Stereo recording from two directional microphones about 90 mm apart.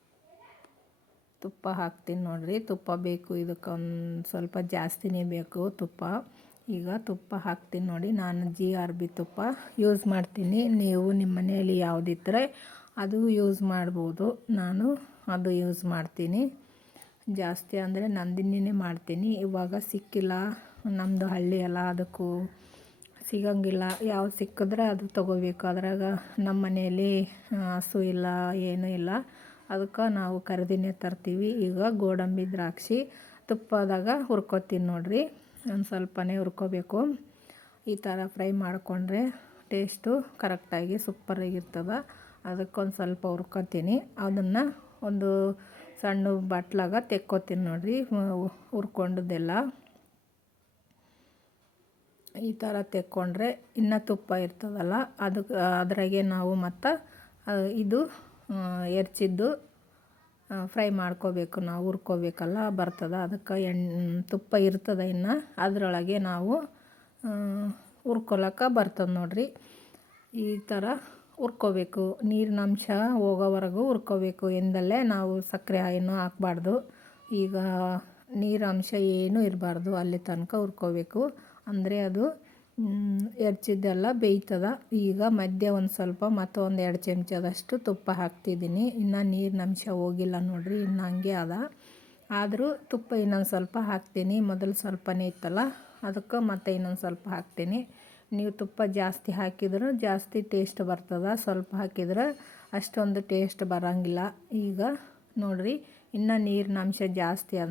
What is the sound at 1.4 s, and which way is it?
Speech, 35° left (ahead or behind).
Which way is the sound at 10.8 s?
30° left (ahead or behind).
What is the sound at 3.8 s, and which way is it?
A woman's voice, 20° left (ahead or behind).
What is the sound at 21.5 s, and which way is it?
Speech, 20° left (ahead or behind).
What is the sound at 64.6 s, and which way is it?
A woman's voice, 25° left (ahead or behind).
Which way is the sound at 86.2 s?
35° left (ahead or behind).